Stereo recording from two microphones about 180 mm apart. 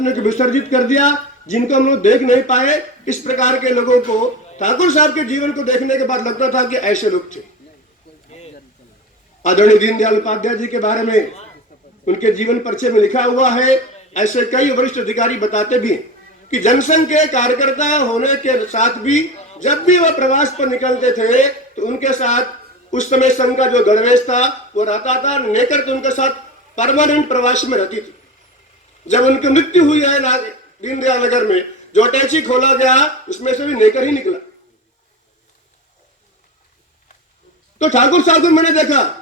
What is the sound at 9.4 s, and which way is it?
A man's voice, 45° left (ahead or behind).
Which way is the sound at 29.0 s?
40° left (ahead or behind).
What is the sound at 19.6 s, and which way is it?
A man's voice, 40° left (ahead or behind).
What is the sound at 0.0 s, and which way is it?
A man's voice, 45° left (ahead or behind).